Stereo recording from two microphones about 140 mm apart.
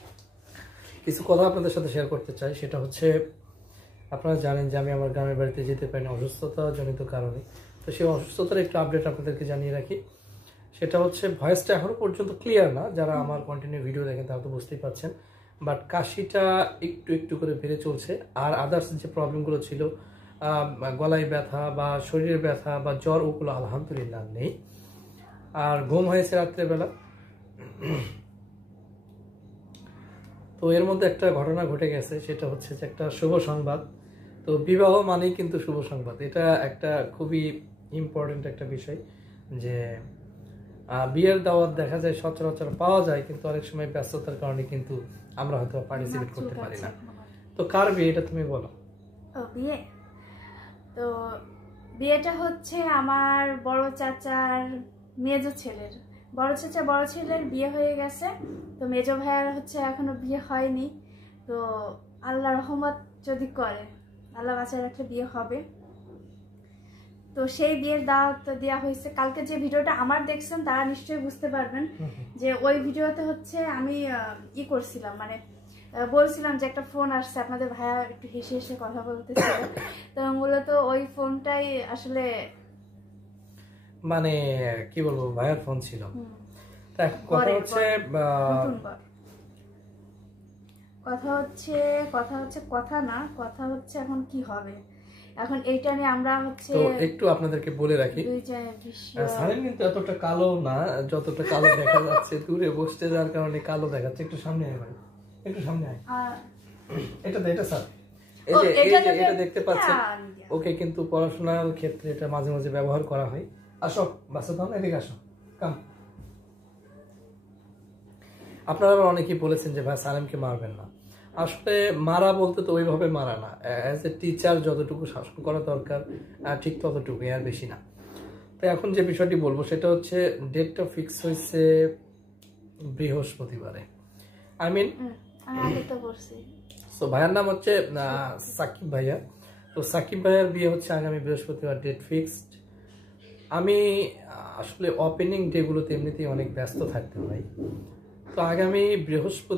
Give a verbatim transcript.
কিছু কথা আপনাদের সাথে শেয়ার করতে চাই। সেটা হচ্ছে, আপনারা জানেন যে আমি আমার গ্রামের বাড়িতে যেতে পারি না অসুস্থতা জনিত কারণে। তো সেই অসুস্থতার একটু আপডেট আপনাদেরকে জানিয়ে রাখি। সেটা হচ্ছে, ভয়েসটা এখনও পর্যন্ত ক্লিয়ার না, যারা আমার কন্টিনিউ ভিডিও দেখেন তারা তো বুঝতেই পারছেন, বাট কাশিটা একটু একটু করে বেড়ে চলছে। আর আদার্স যে প্রবলেমগুলো ছিল, গলায় ব্যথা বা শরীরের ব্যথা বা জ্বর, ওগুলো আলহামদুলিল্লাহ নেই। আর ঘুম হয়েছে রাত্রেবেলা। তো এর মধ্যে একটা ঘটনা ঘটে গেছে, সেটা হচ্ছে যে একটা শুভ সংবাদ। তো বিবাহ মানেই কিন্তু শুভ সংবাদ, এটা একটা খুবই ইম্পর্টেন্ট একটা বিষয়। যে বিয়ের দাওয়াত দেখা যায় সচরাচর পাওয়া যায়, কিন্তু অনেক সময় ব্যস্ততার কারণে কিন্তু আমরা হয়তো পার্টিসিপেট করতে পারি না। তো কার বিয়ে এটা তুমি বলো। বিয়ে তো বিয়েটা হচ্ছে আমার বড় চাচার মেজো ছেলের, বড় চাচা বড় ছেলের বিয়ে হয়ে গেছে। তো মেজো ভাইয়ের হচ্ছে এখনো বিয়ে হয়নি। তো আল্লাহ রহমত যদি করে, আল্লাহ বাঁচায় রাখলে বিয়ে হবে। তো সেই বিয়ের দাওয়াত দেওয়া হয়েছে। কালকে যে ভিডিওটা আমার দেখছেন তারা নিশ্চয়ই বুঝতে পারবেন যে ওই ভিডিওতে হচ্ছে আমি ই করছিলাম, মানে বলছিলাম যে একটা ফোন আসছে, আপনাদের ভাইয়া একটু হেসে হেসে কথা বলতেছিল। তো মূলত ওই ফোনটাই আসলে মানে কি বলবো, ভাইয়ার ফোন ছিল। কথা হচ্ছে কথা হচ্ছে কথা হচ্ছে কথা না কথা হচ্ছে এখন কি হবে, এখন এইটা নিয়ে আমরা হচ্ছে একটু আপনাদেরকে বলে রাখি। সারেন কিন্তু এতটা কালো না, যতটা কালো দেখা যাচ্ছে দূরে বসতে যাওয়ার কারণে কালো দেখাচ্ছে। একটু সামনে আয় ভাই, একটু সামনে আয়। এটা এটা স্যার, এই যে এটা দেখতে পাচ্ছেন, ওকে কিন্তু পড়াশোনার ক্ষেত্রে এটা মাঝে মাঝে ব্যবহার করা হয়। আসো বাসা দাও, এদিকে আসো, কাম। আপনারা অনেকেই বলেছেন যে ভাই সালেমকে মারবেন না। আসলে মারা বলতে তো ওইভাবে মারা না, অ্যাজ এ টিচার যতটুকু শাসন করা দরকার ঠিক ততটুকুই, আর বেশি না। তো এখন যে বিষয়টি বলবো সেটা হচ্ছে, ডেটটা ফিক্স হয়েছে বৃহস্পতিবারে। আই মিন সো ভাইয়ার নাম হচ্ছে সাকিব ভাইয়া। তো সাকিব ভাইয়ার বিয়ে হচ্ছে আগামী বৃহস্পতিবার, ডেট ফিক্সড। আমি আসলে ওপেনিং ডেগুলোতে এমনিতেই অনেক ব্যস্ত থাকতে হয়। তো আগামী বৃহস্পতি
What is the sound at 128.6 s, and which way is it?
Speech, 10° right (ahead or behind).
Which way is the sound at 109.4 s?
15° right (ahead or behind).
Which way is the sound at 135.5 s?
30° left (ahead or behind).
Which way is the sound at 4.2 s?
15° right (ahead or behind).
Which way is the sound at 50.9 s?
30° left (ahead or behind).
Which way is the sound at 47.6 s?
10° right (ahead or behind).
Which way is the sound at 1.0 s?
15° right (ahead or behind).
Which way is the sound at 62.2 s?
30° left (ahead or behind).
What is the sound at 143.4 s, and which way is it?
Speech, 15° right (ahead or behind).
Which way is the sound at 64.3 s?
25° left (ahead or behind).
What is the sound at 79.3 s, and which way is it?
Speech, 10° right (ahead or behind).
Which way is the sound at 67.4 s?
25° left (ahead or behind).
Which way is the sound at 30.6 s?
15° right (ahead or behind).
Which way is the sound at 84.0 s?
15° right (ahead or behind).